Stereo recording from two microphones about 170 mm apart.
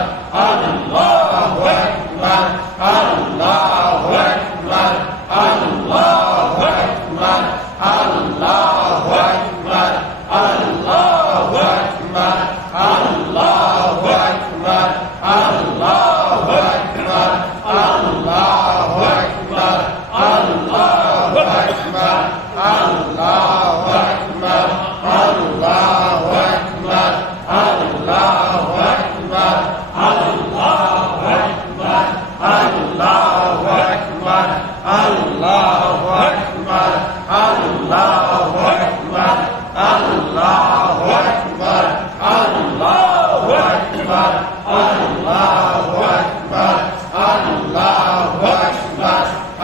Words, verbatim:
Allahu Akbar, Allahu Akbar, Allahu Akbar, Allahu Akbar, Allahu Akbar, Allahu Akbar, Allahu Akbar, Allahu Akbar, Allahu Akbar, Allahu Akbar, Allahu Akbar, Allahu Akbar, Allahu Akbar, Allahu Akbar, Allahu Akbar, Allahu Akbar, Allahu Akbar, Allahu Akbar, Allahu Akbar, Allahu Akbar, Allahu Akbar.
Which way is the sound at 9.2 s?
15° right (ahead or behind).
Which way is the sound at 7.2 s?
15° right (ahead or behind).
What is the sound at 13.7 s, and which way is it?
Chant, 15° right (ahead or behind).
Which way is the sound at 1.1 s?
15° right (ahead or behind).